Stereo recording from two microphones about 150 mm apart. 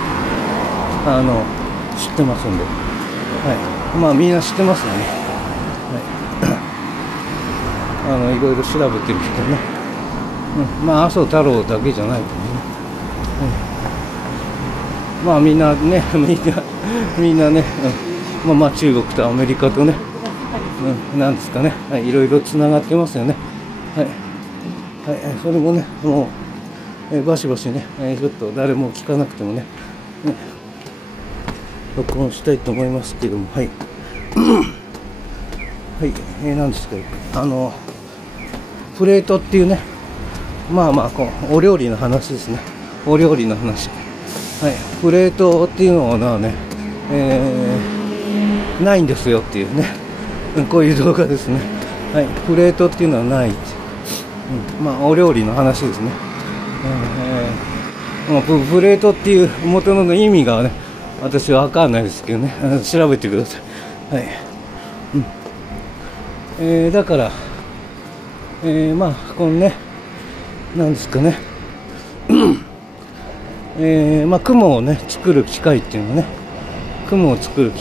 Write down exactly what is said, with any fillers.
あの知ってますんで、はい、まあみんな知ってますよね、はい、あのいろいろ調べてる人ね、うん、まあ麻生太郎だけじゃないけどね、うん、まあみんなねみんなみんなね、うん、まあまあ中国とアメリカとね、うん、なんですかね、はい、いろいろつながってますよね、はいはい、それもねもうえバシバシね、えちょっと誰も聞かなくてもね、ね録音したいと思いますけども、はい、はい、えー、なんですけど、あのプレートっていうね、まあまあこうお料理の話ですね、お料理の話、はい、プレートっていうのはね、えー、ないんですよっていうね、こういう動画ですね、はい、プレートっていうのはないって、うん、まあお料理の話ですね、えーまあ、プレートっていう元の意味がね私は分かんないですけどね、調べてください、はい、うんえー、だから、えー、まあこのねなんですかねえー、まあ雲をね作る機械っていうのはね雲を作る機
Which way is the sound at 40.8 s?
5° left (ahead or behind).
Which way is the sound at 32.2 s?
5° left (ahead or behind).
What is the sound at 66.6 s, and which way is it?
Speech, 10° left (ahead or behind).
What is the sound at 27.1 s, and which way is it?
Speech, centre (ahead or behind).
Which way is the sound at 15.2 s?
5° left (ahead or behind).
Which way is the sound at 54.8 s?
5° left (ahead or behind).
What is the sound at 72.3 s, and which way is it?
Throat clearing, 10° left (ahead or behind).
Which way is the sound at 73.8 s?
5° left (ahead or behind).